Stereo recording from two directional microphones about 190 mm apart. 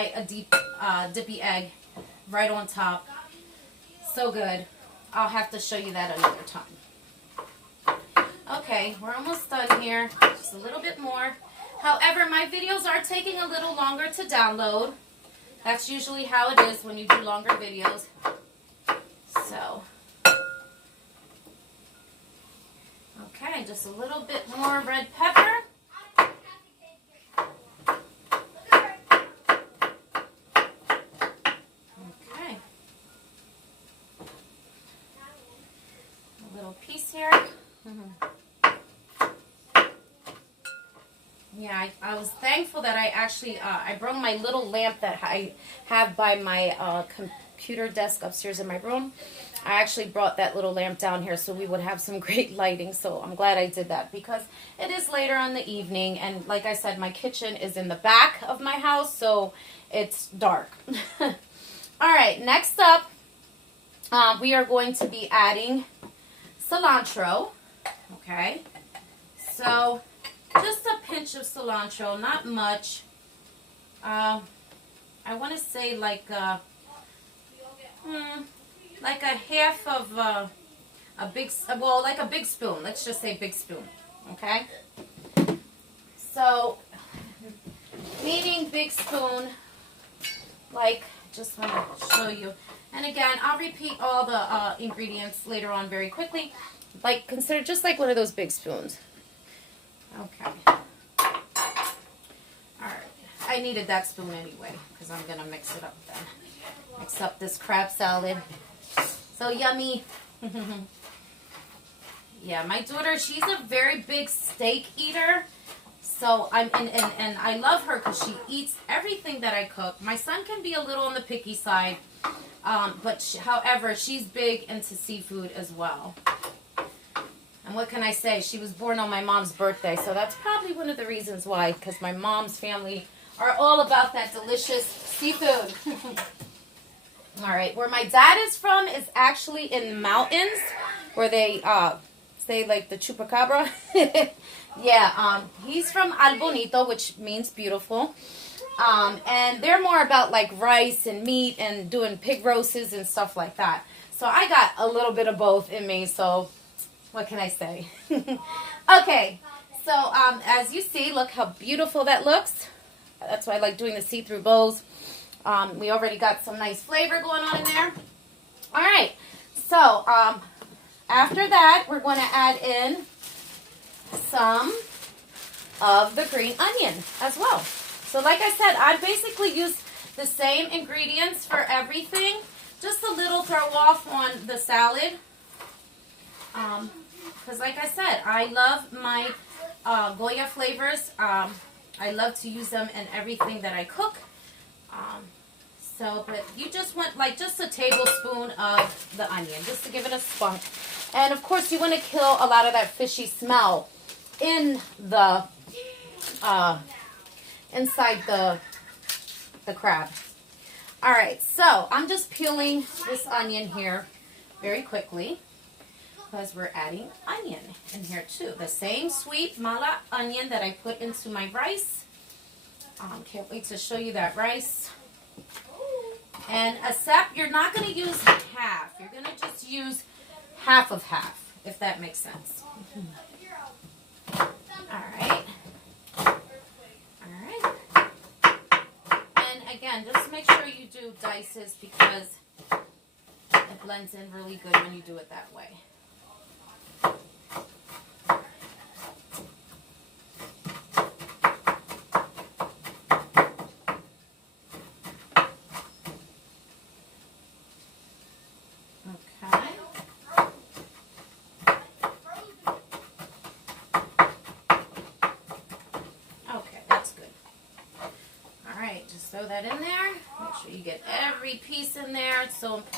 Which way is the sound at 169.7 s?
15° left (ahead or behind).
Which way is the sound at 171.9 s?
25° left (ahead or behind).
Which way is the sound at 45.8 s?
15° right (ahead or behind).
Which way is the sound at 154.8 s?
Centre (ahead or behind).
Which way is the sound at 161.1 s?
Centre (ahead or behind).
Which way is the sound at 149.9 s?
Centre (ahead or behind).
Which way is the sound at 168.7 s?
5° left (ahead or behind).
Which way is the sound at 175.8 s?
15° right (ahead or behind).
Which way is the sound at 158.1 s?
Centre (ahead or behind).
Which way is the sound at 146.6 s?
Centre (ahead or behind).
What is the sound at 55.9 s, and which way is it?
Speech, 5° left (ahead or behind).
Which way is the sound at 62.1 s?
5° left (ahead or behind).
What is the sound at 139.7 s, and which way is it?
A woman's voice, centre (ahead or behind).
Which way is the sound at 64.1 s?
10° left (ahead or behind).